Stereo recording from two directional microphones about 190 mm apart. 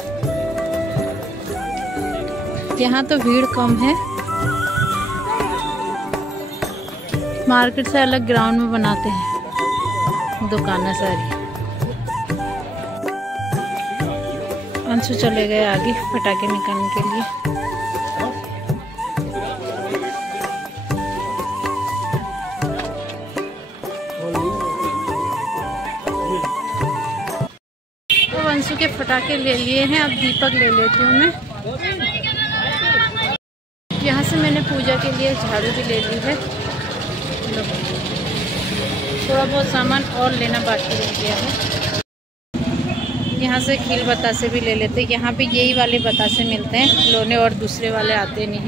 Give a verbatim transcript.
यहाँ तो भीड़ कम है। मार्केट से अलग ग्राउंड में बनाते हैं दुकानें सारी। अंशु चले गए आगे पटाखे निकालने के लिए। तो अंशु के पटाखे ले लिए हैं, अब दीपक ले लेती हूँ मैं। यहाँ से मैंने पूजा के लिए झाड़ू भी ले ली है। थोड़ा बहुत सामान और लेना बाकी रह गया है। यहाँ से खील बतासे भी ले लेते हैं। यहाँ पे यही वाले बतासे मिलते हैं, खिलौने और दूसरे वाले आते नहीं हैं।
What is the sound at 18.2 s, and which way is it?
Music, centre (ahead or behind).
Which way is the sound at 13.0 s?
Centre (ahead or behind).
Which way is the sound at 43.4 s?
5° right (ahead or behind).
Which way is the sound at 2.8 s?
10° right (ahead or behind).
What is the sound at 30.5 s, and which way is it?
Speech, 40° left (ahead or behind).